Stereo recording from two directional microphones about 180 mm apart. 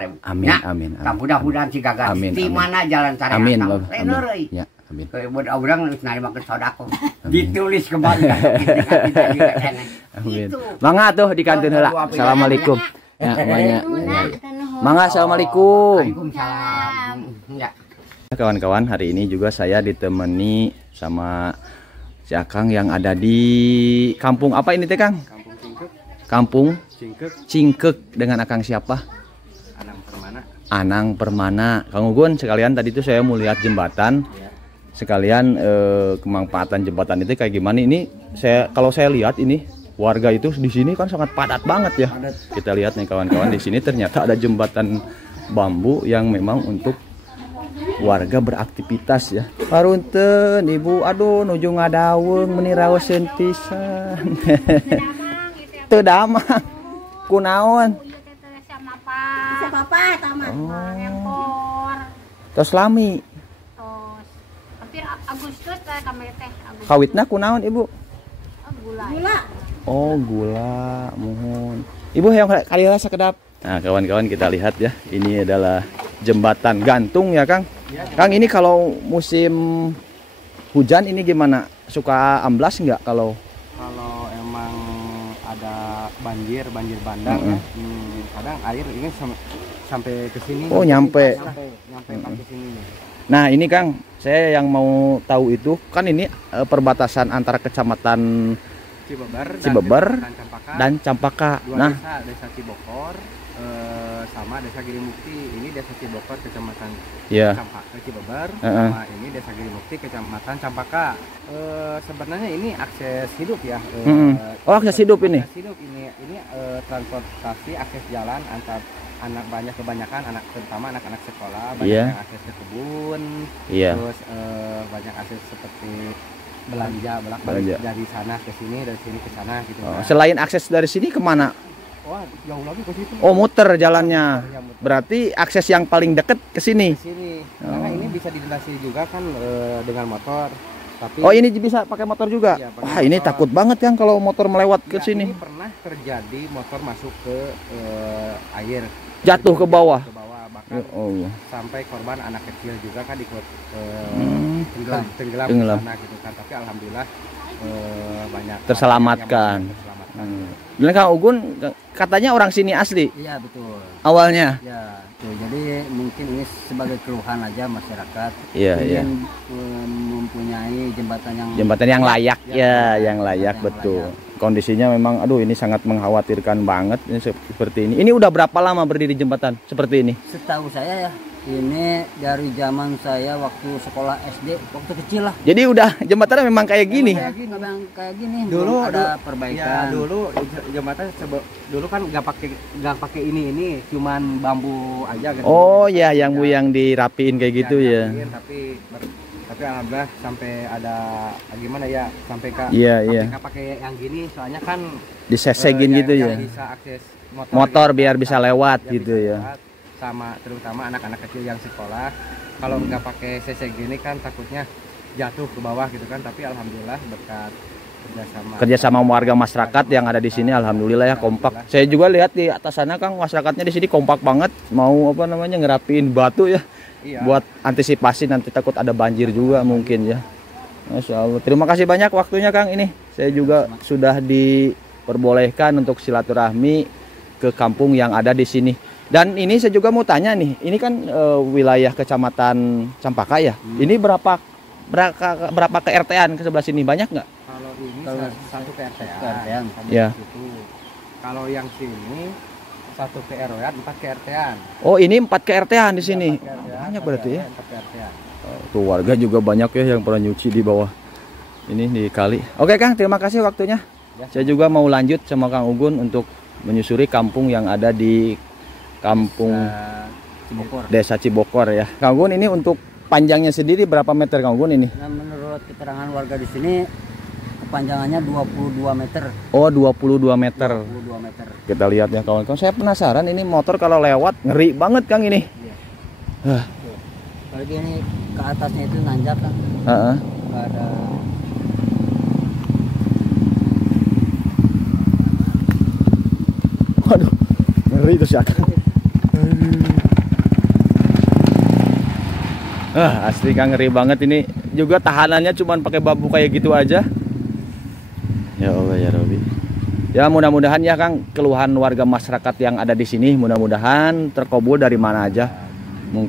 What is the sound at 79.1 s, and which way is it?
Speech, 25° left (ahead or behind).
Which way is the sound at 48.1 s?
10° left (ahead or behind).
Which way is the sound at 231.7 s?
Centre (ahead or behind).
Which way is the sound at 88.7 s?
5° left (ahead or behind).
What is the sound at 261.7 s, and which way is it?
Speech, centre (ahead or behind).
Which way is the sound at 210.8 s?
5° right (ahead or behind).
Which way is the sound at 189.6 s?
15° right (ahead or behind).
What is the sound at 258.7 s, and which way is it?
Speech, 5° left (ahead or behind).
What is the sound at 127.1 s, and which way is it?
Speech, 15° right (ahead or behind).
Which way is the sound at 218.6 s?
10° left (ahead or behind).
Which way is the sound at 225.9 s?
5° right (ahead or behind).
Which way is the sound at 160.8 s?
5° right (ahead or behind).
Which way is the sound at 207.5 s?
5° left (ahead or behind).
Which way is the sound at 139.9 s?
20° right (ahead or behind).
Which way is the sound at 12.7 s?
30° left (ahead or behind).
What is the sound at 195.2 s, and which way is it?
Speech, 10° right (ahead or behind).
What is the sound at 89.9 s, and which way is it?
Speech, 10° right (ahead or behind).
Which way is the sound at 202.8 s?
20° left (ahead or behind).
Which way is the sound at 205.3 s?
15° left (ahead or behind).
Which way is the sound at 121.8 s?
10° right (ahead or behind).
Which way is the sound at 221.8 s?
10° right (ahead or behind).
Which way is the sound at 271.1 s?
5° right (ahead or behind).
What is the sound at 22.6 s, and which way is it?
A man's voice, centre (ahead or behind).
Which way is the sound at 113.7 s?
10° right (ahead or behind).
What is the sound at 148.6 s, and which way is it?
Speech, 10° right (ahead or behind).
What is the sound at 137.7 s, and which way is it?
Speech, 20° right (ahead or behind).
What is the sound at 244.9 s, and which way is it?
Speech, 5° right (ahead or behind).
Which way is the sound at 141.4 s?
10° left (ahead or behind).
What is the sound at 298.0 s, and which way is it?
Speech, 25° left (ahead or behind).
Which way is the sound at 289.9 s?
20° left (ahead or behind).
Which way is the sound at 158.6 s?
5° right (ahead or behind).